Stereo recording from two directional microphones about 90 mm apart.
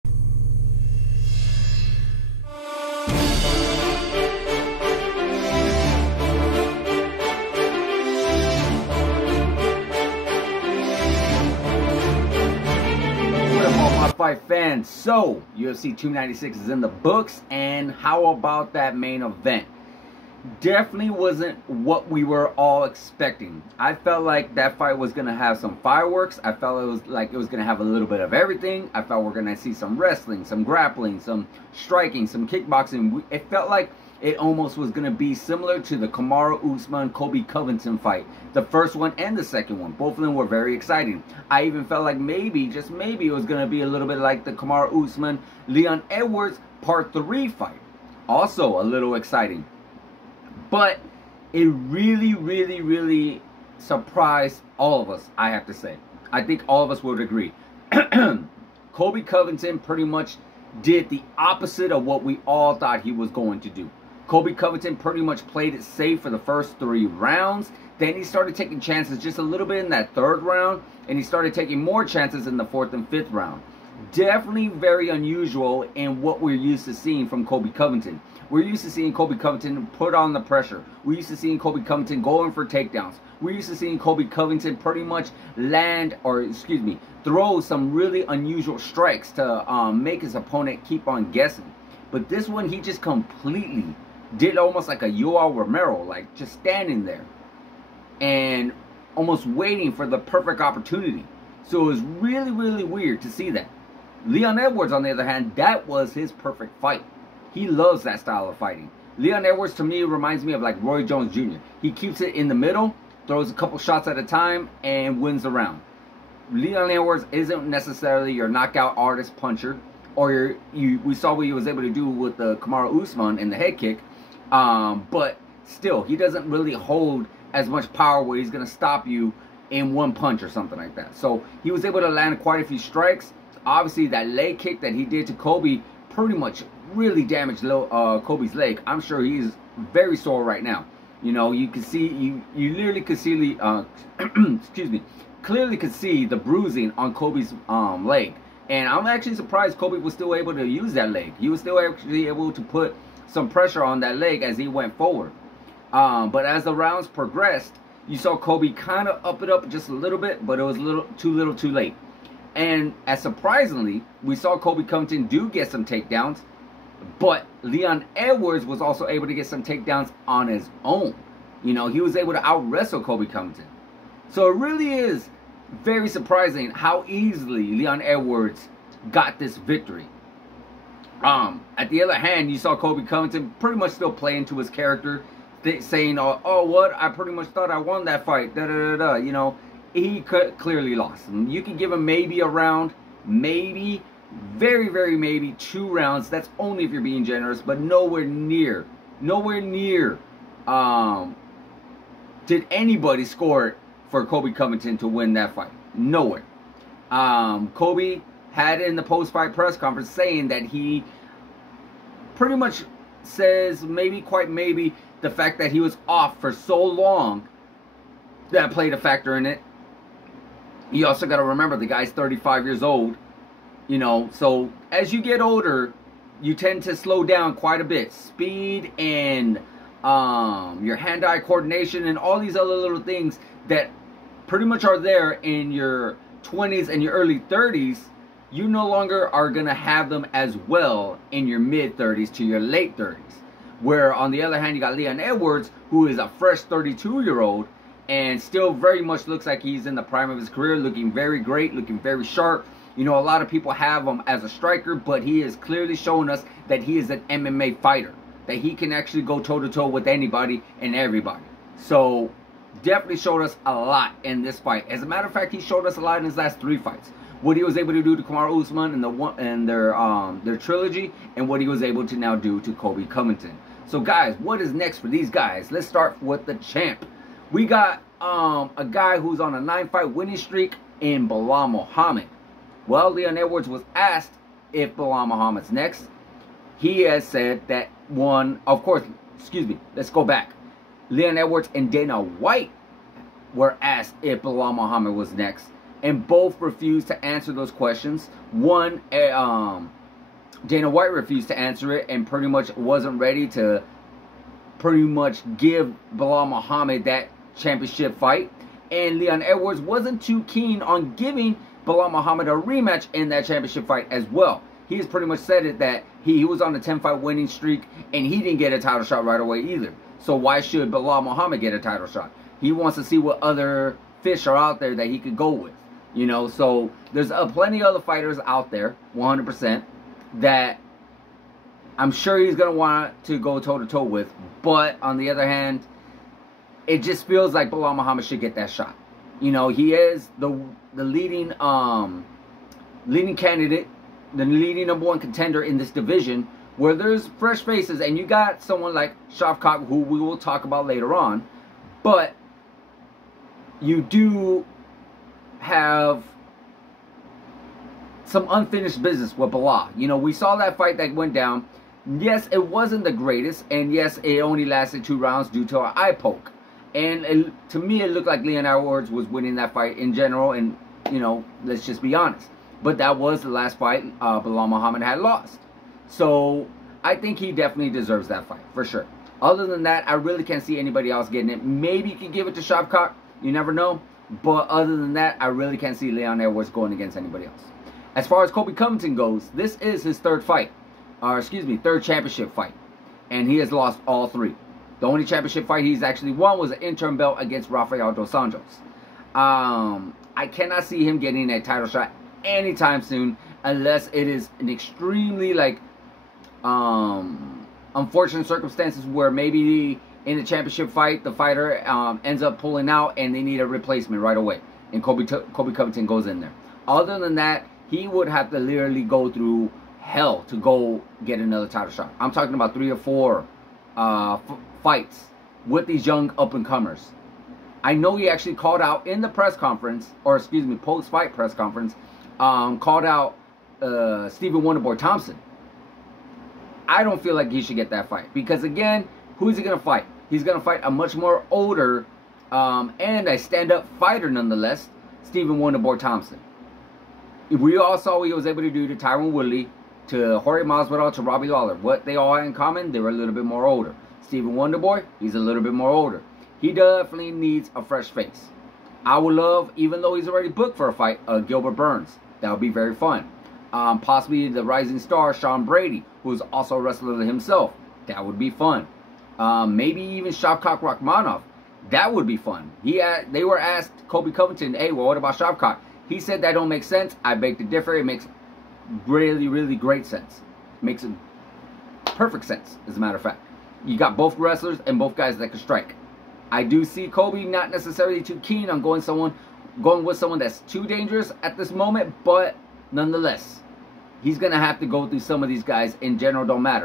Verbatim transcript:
Fight fans, so U F C two ninety-six is in the books, and how about that main event? Definitely wasn't what we were all expecting. I felt like that fight was gonna have some fireworks. I felt it was like it was gonna have a little bit of everything. I felt we're gonna see some wrestling, some grappling, some striking, some kickboxing. It felt like it almost was gonna be similar to the Kamaru Usman Colby Covington fight, the first one and the second one. Both of them were very exciting. I even felt like maybe, just maybe, it was gonna be a little bit like the Kamaru Usman Leon Edwards part three fight. Also a little exciting. But it really, really, really surprised all of us, I have to say. I think all of us would agree. Colby Covington pretty much did the opposite of what we all thought he was going to do. Colby Covington pretty much played it safe for the first three rounds. Then he started taking chances just a little bit in that third round. And he started taking more chances in the fourth and fifth round. Definitely very unusual in what we're used to seeing from Colby Covington. We're used to seeing Colby Covington put on the pressure. We're used to seeing Colby Covington going for takedowns. We're used to seeing Colby Covington pretty much land, or excuse me, throw some really unusual strikes to um, make his opponent keep on guessing. But this one, he just completely did almost like a Yoel Romero, like just standing there and almost waiting for the perfect opportunity. So it was really, really weird to see that. Leon Edwards, on the other hand, that was his perfect fight. He loves that style of fighting. Leon Edwards, to me, reminds me of like Roy Jones Junior He keeps it in the middle, throws a couple shots at a time, and wins the round. Leon Edwards isn't necessarily your knockout artist puncher, or your, you, we saw what he was able to do with the Kamaru Usman in the head kick, um, but still, he doesn't really hold as much power where he's going to stop you in one punch or something like that. So he was able to land quite a few strikes. Obviously, that leg kick that he did to Colby pretty much really damaged uh, Colby's leg. I'm sure he's very sore right now. You know, you can see, you, you literally could see, uh, excuse me, clearly could see the bruising on Colby's um, leg. And I'm actually surprised Colby was still able to use that leg. He was still actually able to put some pressure on that leg as he went forward. Um, but as the rounds progressed, you saw Colby kind of up it up just a little bit, but it was a little too little too late. And as surprisingly, we saw Colby Covington do get some takedowns, but Leon Edwards was also able to get some takedowns on his own. You know, he was able to out-wrestle Colby Covington. So it really is very surprising how easily Leon Edwards got this victory. Um, at the other hand, you saw Colby Covington pretty much still play into his character, saying, oh, oh, what? I pretty much thought I won that fight. Da, da, da, da. You know, he could clearly lost. You could give him maybe a round, maybe, very, very maybe two rounds. That's only if you're being generous, but nowhere near, nowhere near um, did anybody score for Colby Covington to win that fight. Nowhere. Um, Colby had in the post-fight press conference saying that he pretty much says maybe, quite maybe, the fact that he was off for so long, that played a factor in it. You also got to remember the guy's thirty-five years old, you know, so as you get older, you tend to slow down quite a bit. Speed and um, your hand-eye coordination and all these other little things that pretty much are there in your twenties and your early thirties, you no longer are going to have them as well in your mid-thirties to your late thirties. Where, on the other hand, you got Leon Edwards, who is a fresh thirty-two-year-old, and still very much looks like he's in the prime of his career, looking very great, looking very sharp. You know, a lot of people have him as a striker, but he is clearly showing us that he is an M M A fighter, that he can actually go toe-to-toe with anybody and everybody. So, definitely showed us a lot in this fight. As a matter of fact, he showed us a lot in his last three fights. what he was able to do to Kamaru Usman and the one and their um their trilogy, and what he was able to now do to Colby Covington. So guys, what is next for these guys? Let's start with the champ. We got um a guy who's on a nine fight winning streak in Belal Muhammad. Well, Leon Edwards was asked if Belal Muhammad's next. He has said that one, of course, excuse me, let's go back. Leon Edwards and Dana White were asked if Belal Muhammad was next, and both refused to answer those questions. One, um, Dana White refused to answer it and pretty much wasn't ready to pretty much give Belal Muhammad that championship fight. And Leon Edwards wasn't too keen on giving Belal Muhammad a rematch in that championship fight as well. He has pretty much said it that he, he was on a ten fight winning streak and he didn't get a title shot right away either. So why should Belal Muhammad get a title shot? He wants to see what other fish are out there that he could go with. You know, so there's uh, plenty of other fighters out there, one hundred percent, that I'm sure he's going to want to go toe-to-toe with. But on the other hand, it just feels like Belal Muhammad should get that shot. You know, he is the the leading um leading candidate, the leading number one contender in this division, where there's fresh faces, and you got someone like Shavkat, who we will talk about later on. But you do have some unfinished business with Belal. You know, we saw that fight that went down. Yes, it wasn't the greatest, and yes, it only lasted two rounds due to an eye poke. And it, to me, it looked like Leon Edwards was winning that fight in general, and, you know, let's just be honest. But that was the last fight uh, Belal Muhammad had lost. So I think he definitely deserves that fight, for sure. Other than that, I really can't see anybody else getting it. Maybe you could give it to Shavkat. You never know. But other than that, I really can't see Leon Edwards going against anybody else. As far as Colby Covington goes, this is his third fight. Or, excuse me, third championship fight. And he has lost all three. The only championship fight he's actually won was an interim belt against Rafael Dos Anjos. Um, I cannot see him getting a title shot anytime soon, unless it is an extremely, like, um, unfortunate circumstances where maybe in a championship fight, the fighter um, ends up pulling out and they need a replacement right away. And Colby, Colby Covington goes in there. Other than that, he would have to literally go through hell to go get another title shot. I'm talking about three or four uh, f fights with these young up-and-comers. I know he actually called out in the press conference, or excuse me, post-fight press conference, um, called out uh, Stephen Wonderboy Thompson. I don't feel like he should get that fight. Because again, who is he going to fight? He's going to fight a much more older um, and a stand-up fighter nonetheless, Stephen Wonderboy Thompson. We all saw what he was able to do to Tyron Woodley, to Jorge Masvidal, to Robbie Lawler. What they all had in common, they were a little bit more older. Stephen Wonderboy, he's a little bit more older. He definitely needs a fresh face. I would love, even though he's already booked for a fight, uh, Gilbert Burns. That would be very fun. Um, possibly the rising star, Sean Brady, who's also a wrestler himself. That would be fun. Um, maybe even Shavkat Rakhmonov. That would be fun. He had, they were asked Colby Covington, hey, well, what about Shavkat? He said that don't make sense. I beg to differ. It makes really, really great sense. It makes it perfect sense, as a matter of fact. You got both wrestlers and both guys that can strike. I do see Colby not necessarily too keen on going someone, going with someone that's too dangerous at this moment, but nonetheless, he's going to have to go through some of these guys. In general, don't matter.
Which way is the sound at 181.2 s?
30° left (ahead or behind).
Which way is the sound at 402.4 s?
25° left (ahead or behind).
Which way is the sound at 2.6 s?
Centre (ahead or behind).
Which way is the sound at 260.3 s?
30° left (ahead or behind).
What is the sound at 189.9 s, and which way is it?
Speech, 30° left (ahead or behind).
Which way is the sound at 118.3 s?
30° left (ahead or behind).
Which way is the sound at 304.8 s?
25° left (ahead or behind).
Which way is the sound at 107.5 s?
35° left (ahead or behind).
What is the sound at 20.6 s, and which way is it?
Speech, 30° left (ahead or behind).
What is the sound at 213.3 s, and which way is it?
Speech, 25° left (ahead or behind).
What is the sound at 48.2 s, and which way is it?
Speech, 30° left (ahead or behind).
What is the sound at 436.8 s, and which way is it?
A man's voice, 30° left (ahead or behind).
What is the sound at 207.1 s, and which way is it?
Speech, 30° left (ahead or behind).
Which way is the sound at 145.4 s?
35° left (ahead or behind).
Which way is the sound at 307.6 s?
30° left (ahead or behind).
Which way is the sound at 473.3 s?
30° left (ahead or behind).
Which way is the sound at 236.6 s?
30° left (ahead or behind).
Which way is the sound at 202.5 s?
30° left (ahead or behind).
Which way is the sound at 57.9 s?
20° left (ahead or behind).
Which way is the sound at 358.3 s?
30° left (ahead or behind).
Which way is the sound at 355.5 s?
30° left (ahead or behind).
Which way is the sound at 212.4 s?
30° left (ahead or behind).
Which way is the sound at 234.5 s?
30° left (ahead or behind).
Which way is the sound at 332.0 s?
30° left (ahead or behind).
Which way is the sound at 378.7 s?
30° left (ahead or behind).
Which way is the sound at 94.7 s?
30° left (ahead or behind).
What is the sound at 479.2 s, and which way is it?
Speech, 30° left (ahead or behind).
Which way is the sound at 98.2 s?
30° left (ahead or behind).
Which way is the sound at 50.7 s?
25° left (ahead or behind).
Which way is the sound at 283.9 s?
30° left (ahead or behind).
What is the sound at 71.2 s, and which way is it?
Speech, 35° left (ahead or behind).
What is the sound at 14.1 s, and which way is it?
Speech, 35° left (ahead or behind).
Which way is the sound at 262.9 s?
30° left (ahead or behind).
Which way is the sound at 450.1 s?
30° left (ahead or behind).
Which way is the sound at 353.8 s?
30° left (ahead or behind).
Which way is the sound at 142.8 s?
30° left (ahead or behind).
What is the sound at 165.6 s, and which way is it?
A man's voice, 30° left (ahead or behind).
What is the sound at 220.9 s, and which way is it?
Speech, 30° left (ahead or behind).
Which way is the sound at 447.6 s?
30° left (ahead or behind).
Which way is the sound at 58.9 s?
30° left (ahead or behind).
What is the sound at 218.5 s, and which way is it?
Speech, 35° left (ahead or behind).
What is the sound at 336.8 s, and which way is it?
A man's voice, 30° left (ahead or behind).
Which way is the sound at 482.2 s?
30° left (ahead or behind).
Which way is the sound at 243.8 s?
30° left (ahead or behind).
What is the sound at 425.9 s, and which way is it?
A man's voice, 30° left (ahead or behind).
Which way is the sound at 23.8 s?
30° left (ahead or behind).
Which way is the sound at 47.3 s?
30° left (ahead or behind).